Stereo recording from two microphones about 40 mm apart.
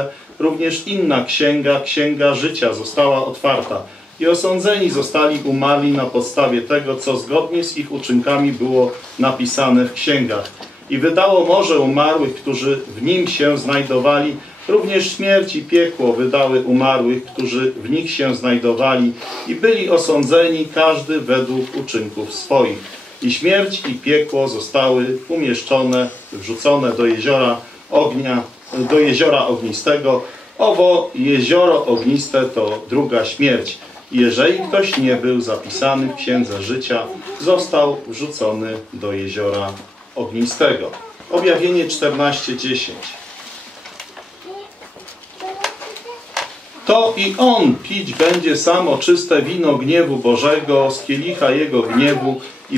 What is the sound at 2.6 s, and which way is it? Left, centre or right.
Speech, centre.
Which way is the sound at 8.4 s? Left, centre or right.
Centre.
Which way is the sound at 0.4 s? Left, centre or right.
Right.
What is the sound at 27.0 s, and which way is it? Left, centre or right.
Speech, centre.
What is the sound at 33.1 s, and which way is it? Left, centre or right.
Speech, right.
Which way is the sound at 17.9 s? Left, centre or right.
Right.